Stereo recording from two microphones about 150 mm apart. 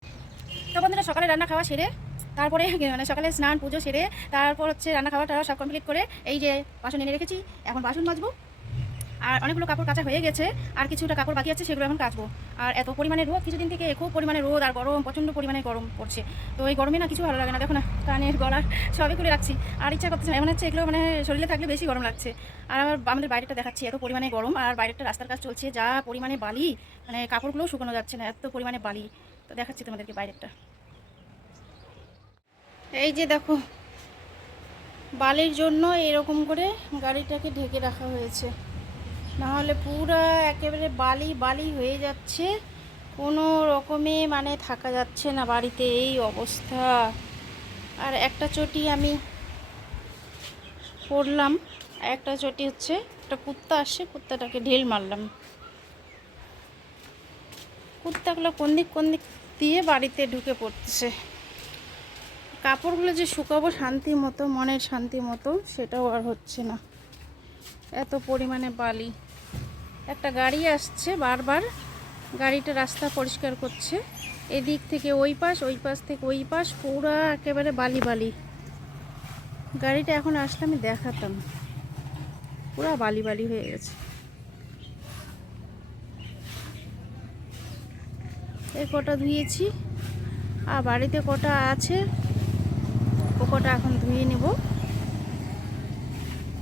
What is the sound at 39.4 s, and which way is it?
Speech, 15° right (ahead or behind).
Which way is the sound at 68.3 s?
10° right (ahead or behind).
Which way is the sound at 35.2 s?
Centre (ahead or behind).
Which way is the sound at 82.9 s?
10° left (ahead or behind).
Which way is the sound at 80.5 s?
20° left (ahead or behind).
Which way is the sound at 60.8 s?
20° left (ahead or behind).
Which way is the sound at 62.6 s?
Centre (ahead or behind).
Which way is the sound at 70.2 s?
5° right (ahead or behind).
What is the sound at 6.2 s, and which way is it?
A woman's voice, 5° right (ahead or behind).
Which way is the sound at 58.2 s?
10° left (ahead or behind).